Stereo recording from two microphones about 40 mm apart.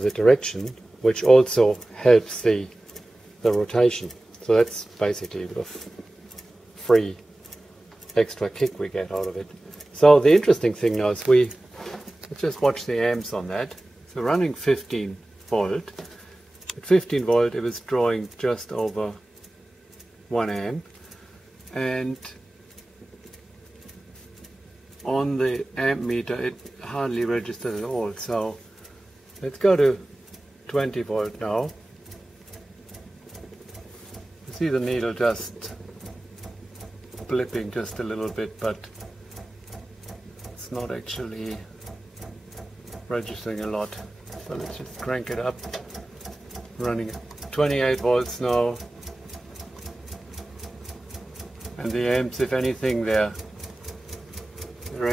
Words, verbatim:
the direction, which also helps the, the rotation. So that's basically a bit of free extra kick we get out of it. So the interesting thing now is we, let's just watch the amps on that. So running fifteen volt. At fifteen volt it was drawing just over one amp, and on the amp meter it hardly registered at all. So let's go to twenty volt now. You see the needle just blipping just a little bit, but it's not actually registering a lot. So let's just crank it up. Running at twenty-eight volts now. And the amps, if anything, they're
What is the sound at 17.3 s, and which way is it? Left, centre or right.
Speech, centre.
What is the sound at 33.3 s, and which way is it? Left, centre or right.
Sewing machine, centre.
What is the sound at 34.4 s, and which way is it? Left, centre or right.
Speech, centre.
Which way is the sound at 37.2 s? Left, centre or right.
Centre.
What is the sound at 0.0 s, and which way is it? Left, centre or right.
Speech, centre.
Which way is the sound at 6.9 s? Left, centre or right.
Centre.